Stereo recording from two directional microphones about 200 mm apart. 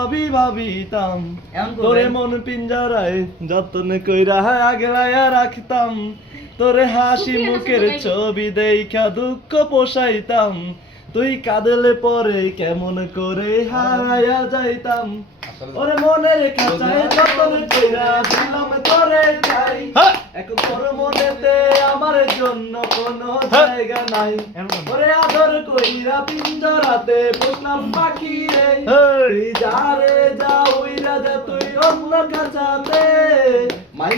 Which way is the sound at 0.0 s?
20° left (ahead or behind).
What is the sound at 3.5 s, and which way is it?
A man's voice, 50° right (ahead or behind).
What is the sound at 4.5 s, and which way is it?
Speech, 20° left (ahead or behind).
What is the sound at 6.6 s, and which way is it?
Speech, 25° left (ahead or behind).